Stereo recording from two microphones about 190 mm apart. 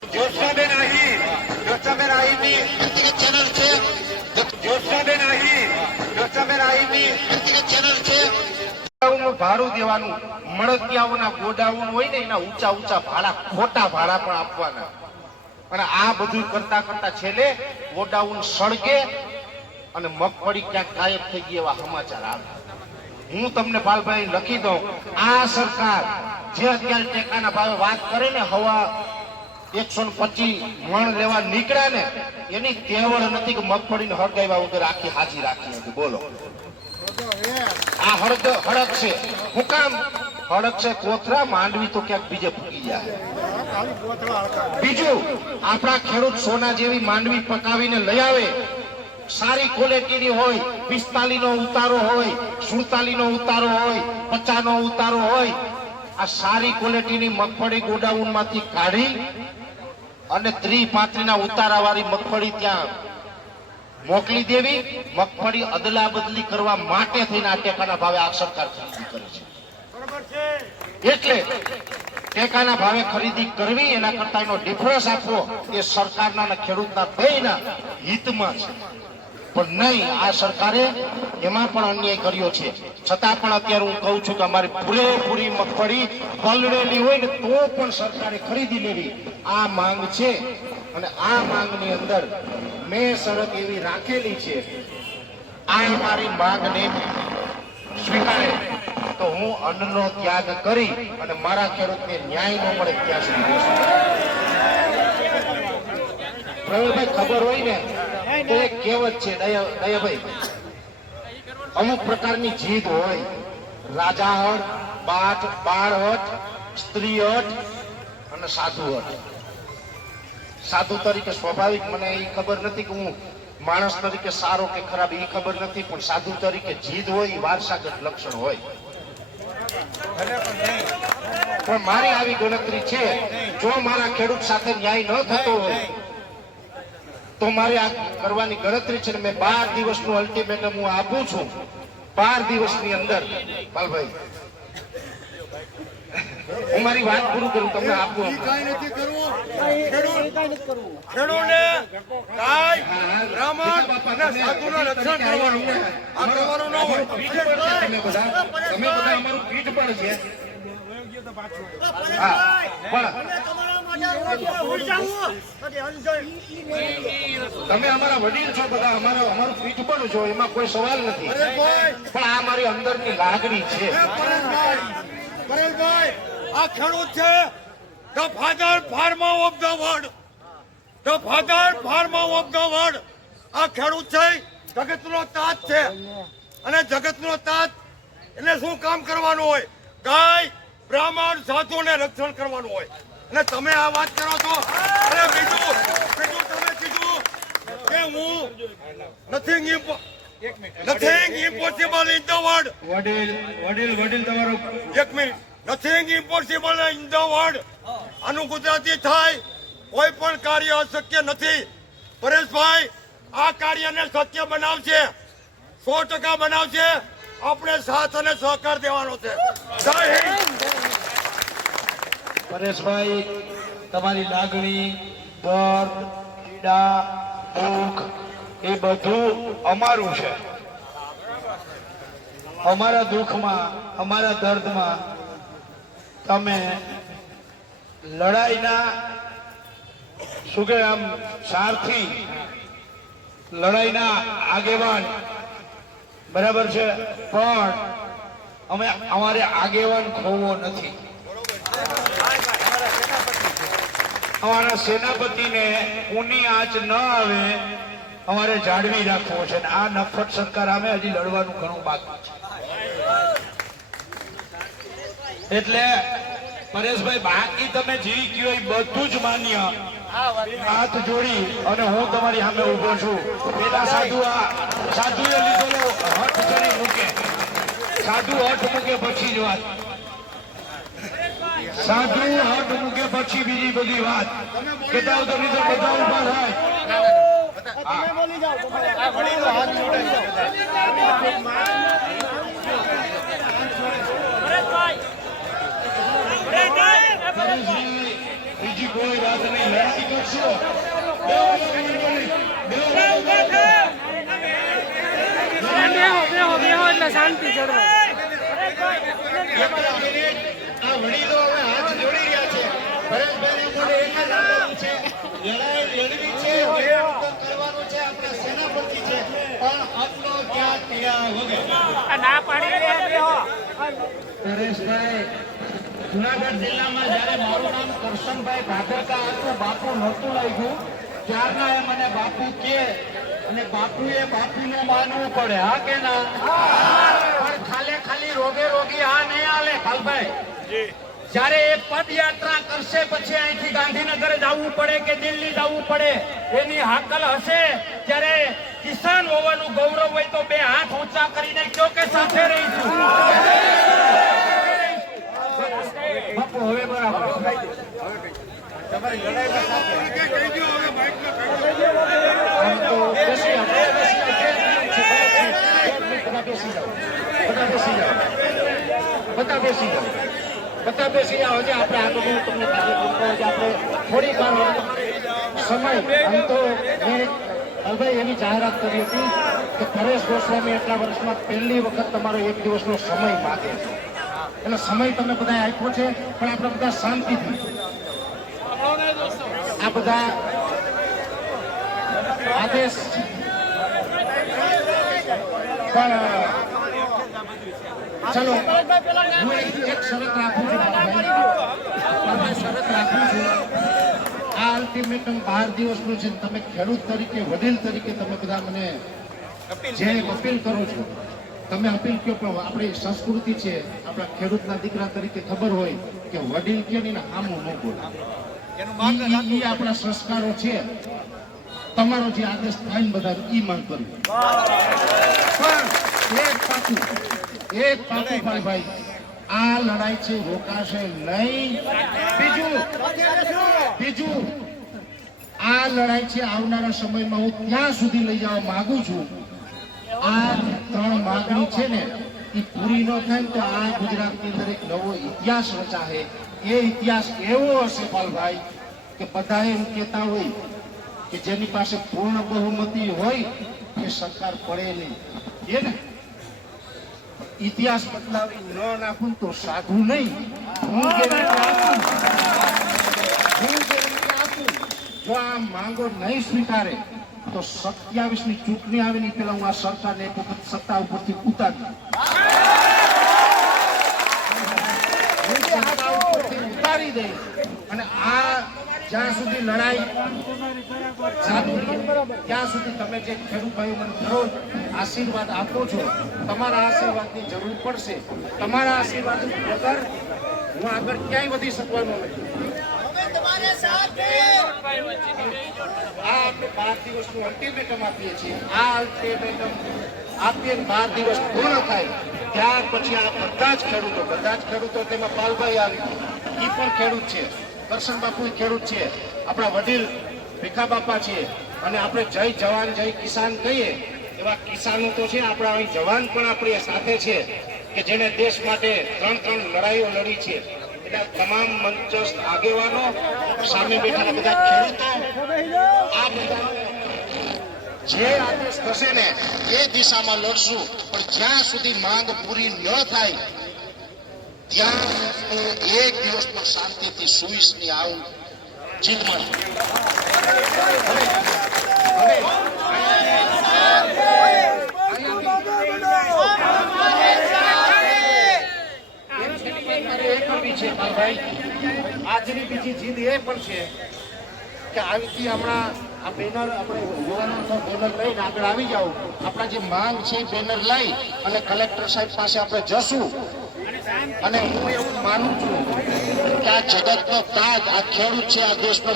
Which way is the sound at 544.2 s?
10° left (ahead or behind).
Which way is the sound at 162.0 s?
50° left (ahead or behind).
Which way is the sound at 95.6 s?
5° right (ahead or behind).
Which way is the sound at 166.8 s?
5° right (ahead or behind).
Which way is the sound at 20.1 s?
10° right (ahead or behind).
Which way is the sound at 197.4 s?
40° left (ahead or behind).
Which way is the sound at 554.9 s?
Centre (ahead or behind).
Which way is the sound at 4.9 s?
10° right (ahead or behind).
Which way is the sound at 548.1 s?
Centre (ahead or behind).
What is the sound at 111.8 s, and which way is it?
A man's voice, centre (ahead or behind).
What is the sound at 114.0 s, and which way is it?
A man's voice, centre (ahead or behind).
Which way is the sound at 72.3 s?
10° right (ahead or behind).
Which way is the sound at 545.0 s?
25° left (ahead or behind).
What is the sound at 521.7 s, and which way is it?
A man's voice, 40° right (ahead or behind).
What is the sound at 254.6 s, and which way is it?
A man's voice, 10° right (ahead or behind).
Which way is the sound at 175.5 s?
45° left (ahead or behind).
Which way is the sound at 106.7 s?
Centre (ahead or behind).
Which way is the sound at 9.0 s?
5° right (ahead or behind).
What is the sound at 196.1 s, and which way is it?
A man's voice, 30° left (ahead or behind).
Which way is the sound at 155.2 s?
60° right (ahead or behind).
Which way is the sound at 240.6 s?
20° right (ahead or behind).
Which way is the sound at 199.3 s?
5° left (ahead or behind).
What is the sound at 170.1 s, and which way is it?
A man's voice, 15° right (ahead or behind).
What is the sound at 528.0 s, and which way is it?
A man's voice, 20° right (ahead or behind).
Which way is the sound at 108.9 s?
Centre (ahead or behind).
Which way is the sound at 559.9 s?
25° right (ahead or behind).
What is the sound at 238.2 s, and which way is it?
A man's voice, 20° right (ahead or behind).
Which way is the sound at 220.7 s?
30° left (ahead or behind).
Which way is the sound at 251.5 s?
65° left (ahead or behind).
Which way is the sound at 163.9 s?
20° left (ahead or behind).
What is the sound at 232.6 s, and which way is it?
A man's voice, 20° right (ahead or behind).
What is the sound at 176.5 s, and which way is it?
A man's voice, 25° left (ahead or behind).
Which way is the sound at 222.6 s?
5° right (ahead or behind).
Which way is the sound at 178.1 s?
Centre (ahead or behind).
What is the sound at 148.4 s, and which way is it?
A man's voice, 50° left (ahead or behind).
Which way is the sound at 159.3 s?
60° right (ahead or behind).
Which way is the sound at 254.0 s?
15° right (ahead or behind).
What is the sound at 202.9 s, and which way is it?
A man's voice, 60° right (ahead or behind).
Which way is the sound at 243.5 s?
20° right (ahead or behind).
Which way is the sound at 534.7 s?
20° right (ahead or behind).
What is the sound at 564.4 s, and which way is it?
A man's voice, 25° right (ahead or behind).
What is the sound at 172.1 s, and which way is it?
A man's voice, centre (ahead or behind).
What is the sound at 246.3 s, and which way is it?
A man's voice, 15° right (ahead or behind).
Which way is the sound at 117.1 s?
Centre (ahead or behind).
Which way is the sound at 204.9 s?
Centre (ahead or behind).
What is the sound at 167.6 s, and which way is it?
A man's voice, 65° right (ahead or behind).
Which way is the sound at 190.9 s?
Centre (ahead or behind).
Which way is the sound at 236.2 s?
15° right (ahead or behind).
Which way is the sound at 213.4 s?
Centre (ahead or behind).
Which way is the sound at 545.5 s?
20° left (ahead or behind).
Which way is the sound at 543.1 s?
35° left (ahead or behind).